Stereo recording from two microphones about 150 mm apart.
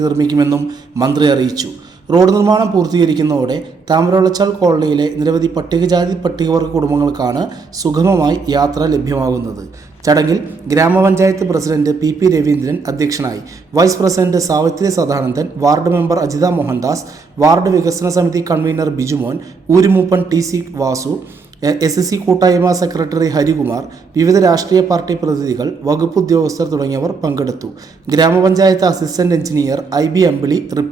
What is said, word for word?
നിർമ്മിക്കുമെന്നും മന്ത്രി അറിയിച്ചു. റോഡ് നിർമ്മാണം പൂർത്തീകരിക്കുന്നതോടെ താമരവെള്ളച്ചാൽ കോളനിയിലെ നിരവധി പട്ടികജാതി പട്ടികവർഗ കുടുംബങ്ങൾക്കാണ് സുഗമമായി യാത്ര ലഭ്യമാകുന്നത്. ചടങ്ങിൽ ഗ്രാമപഞ്ചായത്ത് പ്രസിഡന്റ് പി പി രവീന്ദ്രൻ അധ്യക്ഷനായി. Vice president Savitri Sadanandan, ward member Ajitha Mohandas, ward വികസന സമിതി convener Bijumon, ഊരുമൂപ്പൻ T C Vasu, S S C കൂട്ടായ്മ സെക്രട്ടറി ഹരികുമാർ, വിവിധ രാഷ്ട്രീയ പാർട്ടി പ്രതിനിധികൾ, വകുപ്പ് ഉദ്യോഗസ്ഥർ തുടങ്ങിയവർ പങ്കെടുത്തു. ഗ്രാമപഞ്ചായത്ത് assistant engineer I B Ambili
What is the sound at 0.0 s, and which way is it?
A man's voice, 25° right (ahead or behind).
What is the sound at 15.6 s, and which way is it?
Speech, 20° right (ahead or behind).